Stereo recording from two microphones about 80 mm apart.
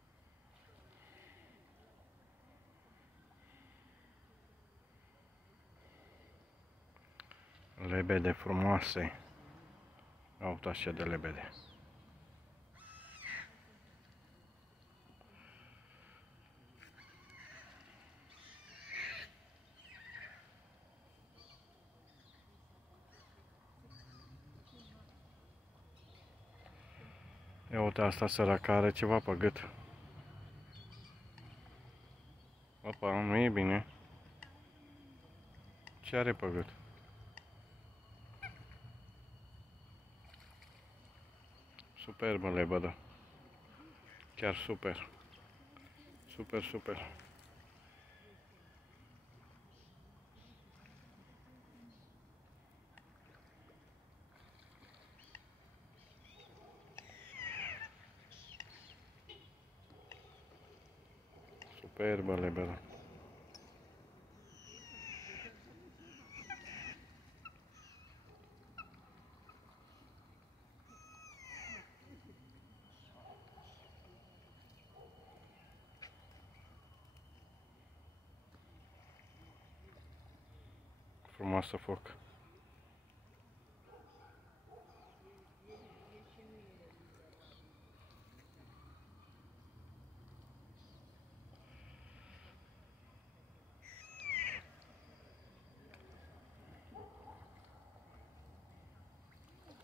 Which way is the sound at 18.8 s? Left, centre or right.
Centre.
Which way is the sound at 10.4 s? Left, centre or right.
Centre.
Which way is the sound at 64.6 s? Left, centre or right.
Left.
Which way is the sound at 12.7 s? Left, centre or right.
Centre.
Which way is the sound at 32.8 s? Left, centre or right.
Centre.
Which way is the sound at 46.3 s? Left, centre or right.
Centre.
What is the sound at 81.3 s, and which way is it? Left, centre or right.
Speech, centre.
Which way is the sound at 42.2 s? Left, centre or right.
Centre.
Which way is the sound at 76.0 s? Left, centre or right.
Left.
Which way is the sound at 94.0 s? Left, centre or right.
Centre.